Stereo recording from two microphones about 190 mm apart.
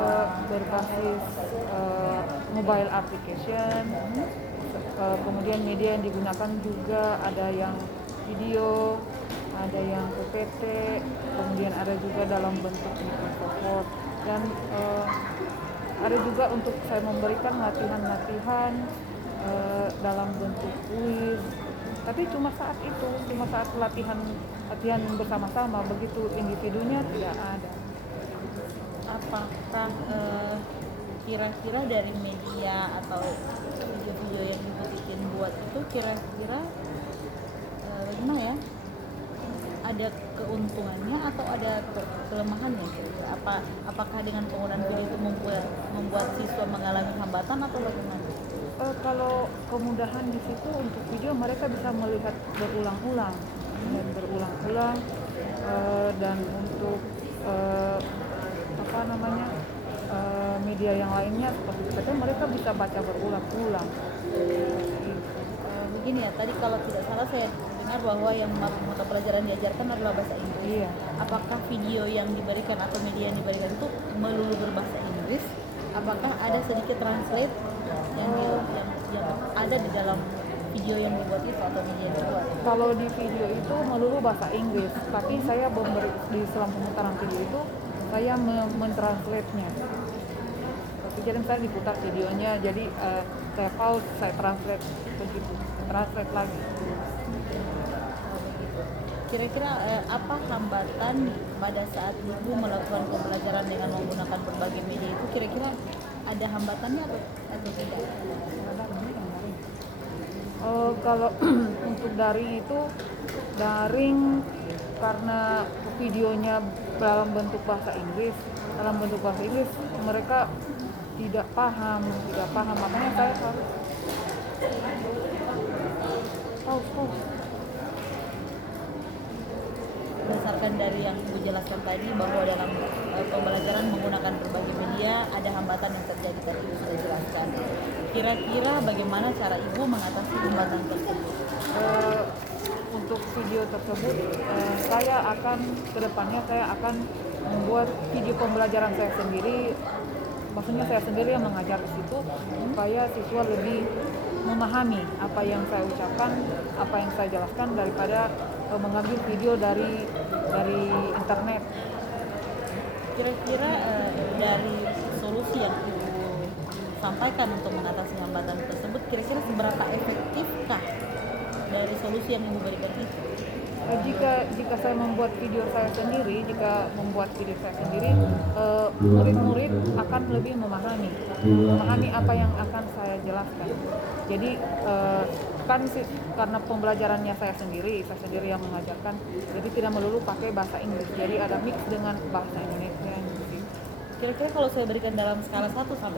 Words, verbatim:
berbasis uh, mobile application, uh, kemudian media yang digunakan juga ada yang video, ada yang P P T, kemudian ada juga dalam bentuk Microsoft Word, dan uh, ada juga untuk saya memberikan latihan-latihan uh, dalam bentuk kuis, tapi cuma saat itu, cuma saat latihan latihan bersama-sama, begitu individunya tidak ada. Apakah uh, kira-kira dari media atau video-video yang Ibu Titin buat itu kira-kira uh, bagaimana ya? Ada keuntungannya atau ada kelemahannya? Apa apakah dengan penggunaan video itu membuat membuat siswa mengalami hambatan atau bagaimana? Uh, kalau kemudahan di situ untuk video mereka bisa melihat berulang-ulang dan berulang-ulang uh, dan untuk uh, apa namanya uh, media yang lainnya seperti P P T mereka bisa baca berulang-ulang. Uh, begini ya, tadi kalau tidak salah saya dengar bahwa yang mata pelajaran diajarkan adalah bahasa Inggris. Iya. Apakah video yang diberikan atau media yang diberikan itu melulu berbahasa Inggris? Apakah ada sedikit translate yang, di, yang, yang ada di dalam video yang dibuat itu atau media yang dibuat? Kalau di video itu melulu bahasa Inggris, tapi saya memberi di selama pemutaran video itu saya mentranslate-nya. Jadi saya diputar videonya, jadi uh, saya pause, saya translate begitu, translate lagi. Kira-kira eh, apa hambatan pada saat Ibu melakukan pembelajaran dengan menggunakan berbagai media itu? Kira-kira ada hambatannya atau, atau tidak? Uh, kalau untuk daring itu daring karena videonya dalam bentuk bahasa Inggris, dalam bentuk bahasa Inggris mereka tidak paham, tidak paham. Makanya saya harus pause, pause. Berdasarkan dari yang Ibu jelaskan tadi bahwa dalam uh, pembelajaran menggunakan berbagai media ada hambatan yang terjadi tadi Ibu sudah jelaskan. Kira-kira bagaimana cara Ibu mengatasi hambatan tersebut? Uh, untuk video tersebut uh, saya akan kedepannya saya akan membuat video pembelajaran saya sendiri, maksudnya saya sendiri yang mengajar di situ supaya siswa lebih memahami apa yang saya ucapkan, apa yang saya jelaskan daripada uh, mengambil video dari dari internet. Kira-kira uh, dari solusi yang Ibu sampaikan untuk mengatasi hambatan tersebut, kira-kira seberapa efektifkah dari solusi yang Ibu berikan itu? Uh, jika jika saya membuat video saya sendiri, jika membuat video saya sendiri, uh, murid-murid akan lebih memahami, memahami apa yang akan saya jelaskan. Jadi uh, kan sih karena pembelajarannya saya sendiri, saya sendiri yang mengajarkan, jadi tidak melulu pakai bahasa Inggris. Jadi ada mix dengan bahasa Indonesia. Kira-kira kalau saya berikan dalam skala satu sampai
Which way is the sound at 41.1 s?
25° right (ahead or behind).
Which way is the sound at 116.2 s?
25° left (ahead or behind).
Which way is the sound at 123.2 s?
25° left (ahead or behind).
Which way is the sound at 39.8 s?
25° right (ahead or behind).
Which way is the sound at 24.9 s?
25° left (ahead or behind).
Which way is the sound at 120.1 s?
25° left (ahead or behind).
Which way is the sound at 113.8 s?
30° left (ahead or behind).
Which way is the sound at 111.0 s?
25° left (ahead or behind).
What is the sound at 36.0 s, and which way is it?
Speech, 25° right (ahead or behind).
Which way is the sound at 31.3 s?
25° right (ahead or behind).